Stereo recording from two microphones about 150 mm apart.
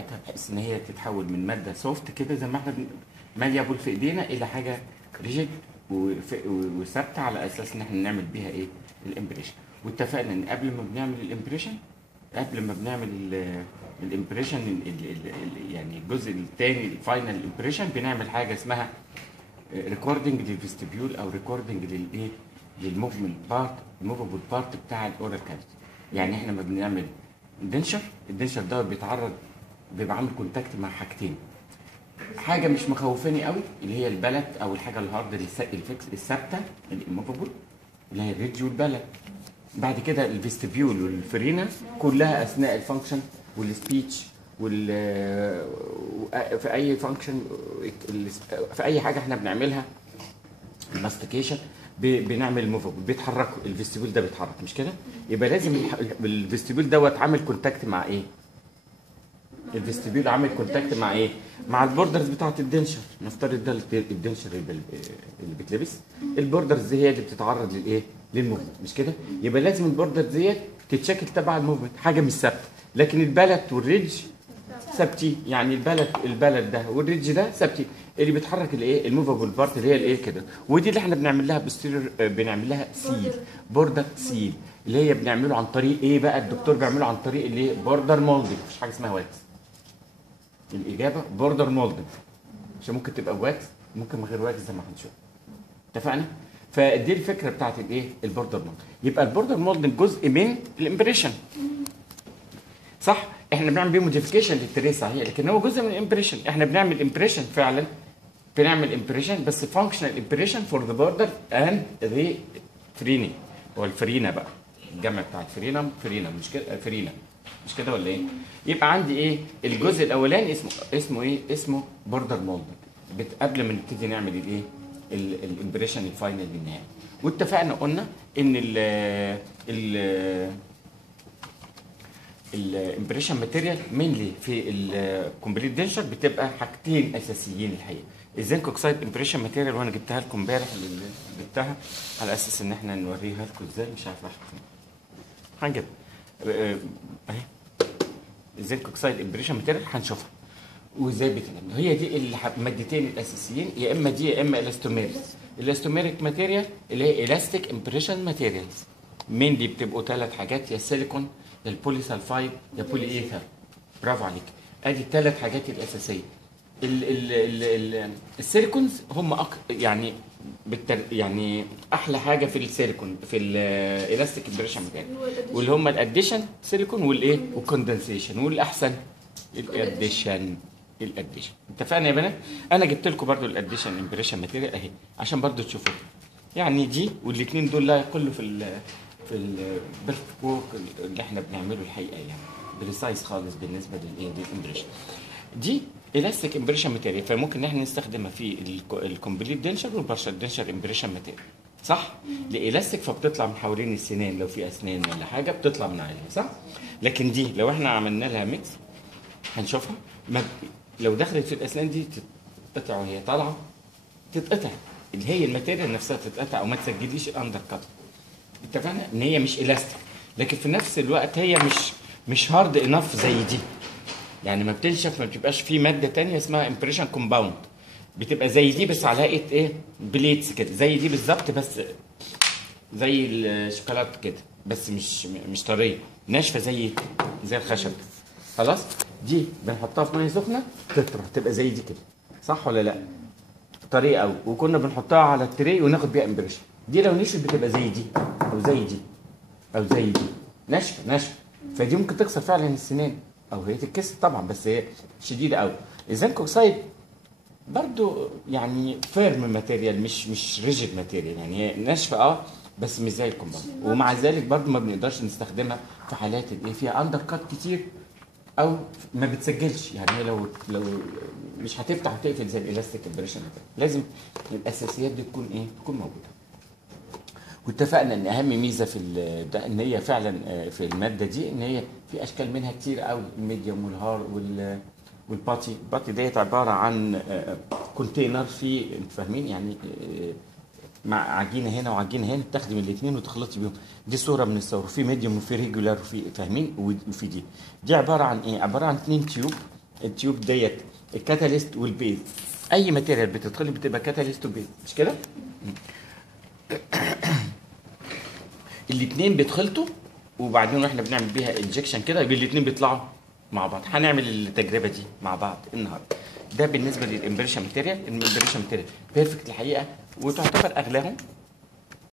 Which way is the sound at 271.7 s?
40° right (ahead or behind).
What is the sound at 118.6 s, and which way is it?
Speech, 10° right (ahead or behind).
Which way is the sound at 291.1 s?
30° right (ahead or behind).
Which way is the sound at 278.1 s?
35° right (ahead or behind).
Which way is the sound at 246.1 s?
20° right (ahead or behind).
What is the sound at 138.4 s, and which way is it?
Speech, 10° right (ahead or behind).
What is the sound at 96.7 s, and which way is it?
Speech, 10° right (ahead or behind).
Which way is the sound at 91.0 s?
5° right (ahead or behind).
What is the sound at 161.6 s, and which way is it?
A man's voice, 35° right (ahead or behind).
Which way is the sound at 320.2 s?
15° right (ahead or behind).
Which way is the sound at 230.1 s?
45° right (ahead or behind).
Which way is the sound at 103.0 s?
10° right (ahead or behind).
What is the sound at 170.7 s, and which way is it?
A man's voice, 45° right (ahead or behind).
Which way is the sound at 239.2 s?
25° right (ahead or behind).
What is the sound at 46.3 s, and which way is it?
Speech, 5° right (ahead or behind).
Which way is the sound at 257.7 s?
40° right (ahead or behind).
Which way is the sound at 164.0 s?
30° right (ahead or behind).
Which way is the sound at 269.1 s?
35° right (ahead or behind).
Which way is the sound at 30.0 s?
15° right (ahead or behind).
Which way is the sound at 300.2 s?
40° right (ahead or behind).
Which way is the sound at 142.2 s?
15° right (ahead or behind).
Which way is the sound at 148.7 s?
15° right (ahead or behind).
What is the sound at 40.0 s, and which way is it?
A man's voice, 25° right (ahead or behind).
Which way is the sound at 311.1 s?
15° right (ahead or behind).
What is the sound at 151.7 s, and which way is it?
Speech, 30° right (ahead or behind).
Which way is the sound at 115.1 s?
5° right (ahead or behind).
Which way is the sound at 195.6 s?
40° right (ahead or behind).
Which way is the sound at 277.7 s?
20° right (ahead or behind).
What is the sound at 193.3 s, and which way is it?
Speech, 30° right (ahead or behind).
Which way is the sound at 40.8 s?
15° right (ahead or behind).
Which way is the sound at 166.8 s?
35° right (ahead or behind).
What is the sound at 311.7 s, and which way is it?
A man's voice, 35° right (ahead or behind).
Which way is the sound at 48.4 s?
5° right (ahead or behind).